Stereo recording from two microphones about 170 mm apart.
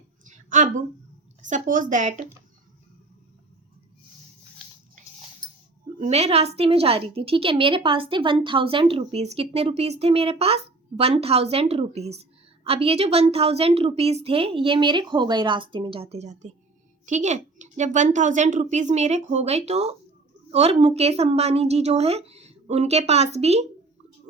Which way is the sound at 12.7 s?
35° right (ahead or behind).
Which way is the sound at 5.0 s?
45° right (ahead or behind).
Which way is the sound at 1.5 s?
50° right (ahead or behind).